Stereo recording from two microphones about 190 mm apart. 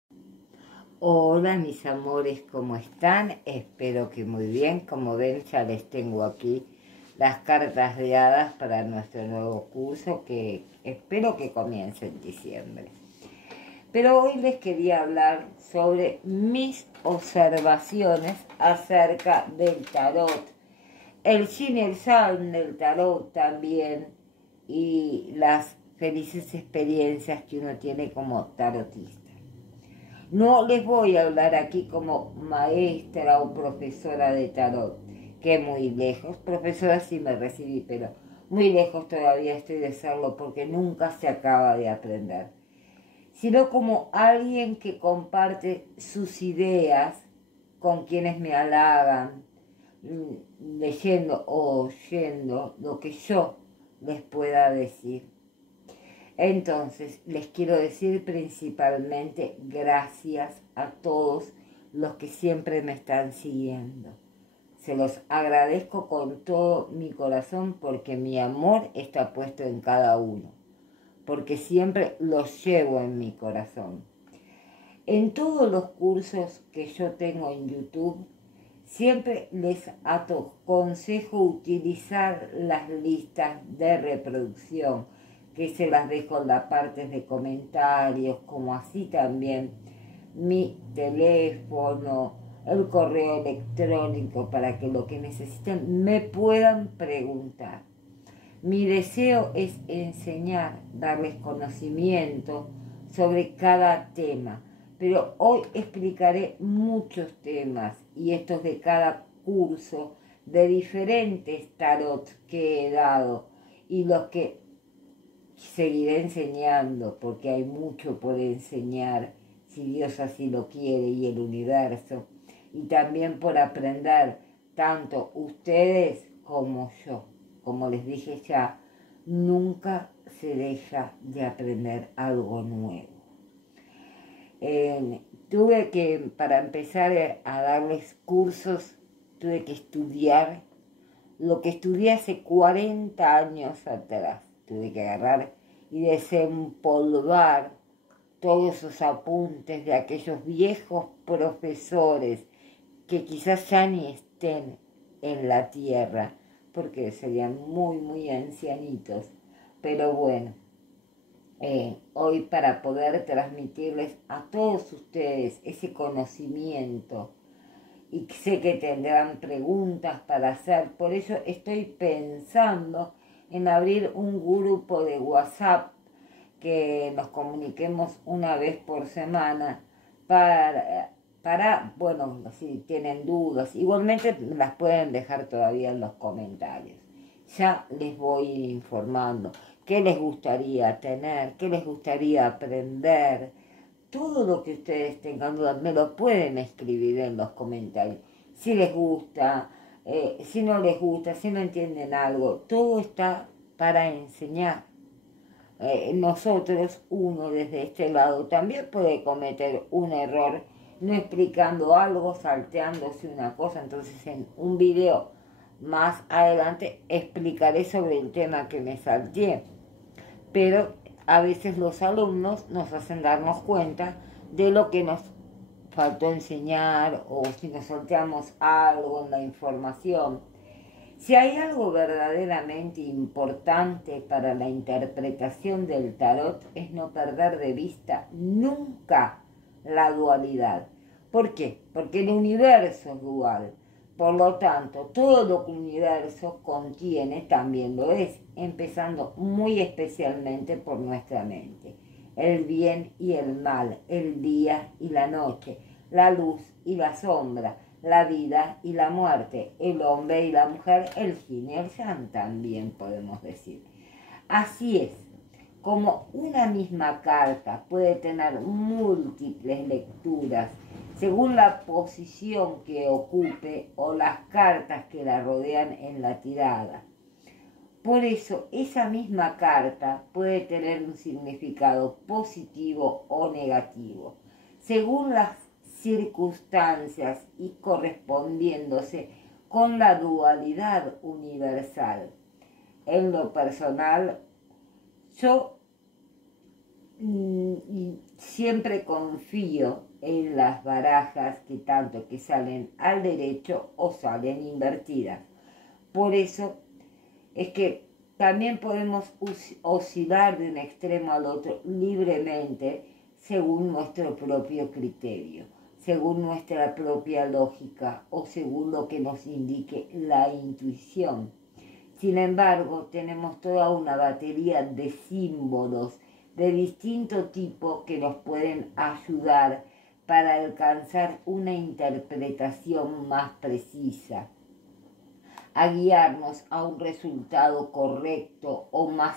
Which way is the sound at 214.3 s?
40° left (ahead or behind).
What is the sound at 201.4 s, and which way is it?
Speech, 45° left (ahead or behind).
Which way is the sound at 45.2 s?
40° left (ahead or behind).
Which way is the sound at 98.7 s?
40° left (ahead or behind).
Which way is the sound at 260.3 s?
40° left (ahead or behind).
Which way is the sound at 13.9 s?
45° left (ahead or behind).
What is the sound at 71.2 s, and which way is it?
Speech, 40° left (ahead or behind).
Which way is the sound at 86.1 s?
40° left (ahead or behind).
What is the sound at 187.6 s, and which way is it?
Speech, 40° left (ahead or behind).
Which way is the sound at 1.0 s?
40° left (ahead or behind).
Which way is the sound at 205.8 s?
35° left (ahead or behind).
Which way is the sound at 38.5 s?
45° left (ahead or behind).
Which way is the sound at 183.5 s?
40° left (ahead or behind).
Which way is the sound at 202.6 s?
40° left (ahead or behind).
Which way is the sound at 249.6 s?
40° left (ahead or behind).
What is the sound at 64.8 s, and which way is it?
Speech, 40° left (ahead or behind).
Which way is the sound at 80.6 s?
40° left (ahead or behind).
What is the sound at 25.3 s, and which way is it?
A woman's voice, 40° left (ahead or behind).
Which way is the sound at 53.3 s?
45° left (ahead or behind).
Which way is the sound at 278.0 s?
45° left (ahead or behind).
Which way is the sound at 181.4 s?
40° left (ahead or behind).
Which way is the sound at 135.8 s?
40° left (ahead or behind).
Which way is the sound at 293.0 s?
50° left (ahead or behind).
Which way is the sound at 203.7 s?
35° left (ahead or behind).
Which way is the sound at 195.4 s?
40° left (ahead or behind).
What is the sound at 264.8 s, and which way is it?
Speech, 50° left (ahead or behind).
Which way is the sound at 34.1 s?
45° left (ahead or behind).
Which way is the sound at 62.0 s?
35° left (ahead or behind).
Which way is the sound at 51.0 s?
45° left (ahead or behind).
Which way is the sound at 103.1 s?
40° left (ahead or behind).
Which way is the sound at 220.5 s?
35° left (ahead or behind).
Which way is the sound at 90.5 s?
40° left (ahead or behind).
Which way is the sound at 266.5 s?
45° left (ahead or behind).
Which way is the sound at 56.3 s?
45° left (ahead or behind).